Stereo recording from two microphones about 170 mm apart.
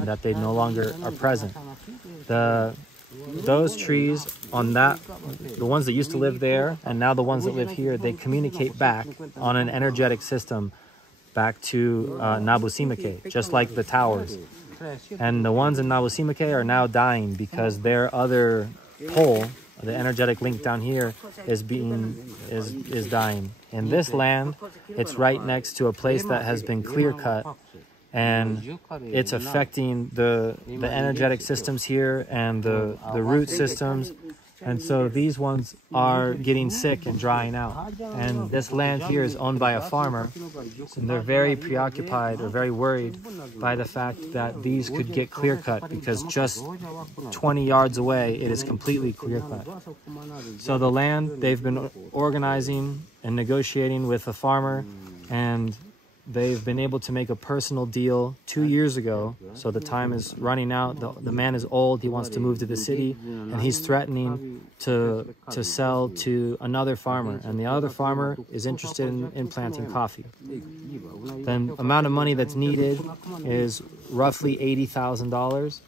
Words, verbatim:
that they no longer are present. The those trees on that, the ones that used to live there and now the ones that live here, they communicate back on an energetic system back to uh, Nabusimake, just like the towers. And the ones in Nabusimake are now dying because their other pole, the energetic link down here, is being is is dying. In this land, it's right next to a place that has been clear cut, and it's affecting the the energetic systems here and the the root systems, and so these ones are getting sick and drying out. And this land here is owned by a farmer, and they're very preoccupied or very worried by the fact that these could get clear cut, because just twenty yards away it is completely clear cut. So the land, they've been organizing and negotiating with the farmer, and they've been able to make a personal deal two years ago. So the time is running out. The, the man is old. He wants to move to the city, and he's threatening to to sell to another farmer. And the other farmer is interested in, in planting coffee. The amount of money that's needed is roughly eighty thousand dollars.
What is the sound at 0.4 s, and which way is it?
Speech, 10° left (ahead or behind).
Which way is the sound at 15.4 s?
15° left (ahead or behind).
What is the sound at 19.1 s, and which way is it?
Speech, 10° left (ahead or behind).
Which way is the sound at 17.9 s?
15° left (ahead or behind).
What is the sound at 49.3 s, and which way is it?
Speech, 15° left (ahead or behind).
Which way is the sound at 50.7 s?
15° left (ahead or behind).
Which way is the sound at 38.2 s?
15° left (ahead or behind).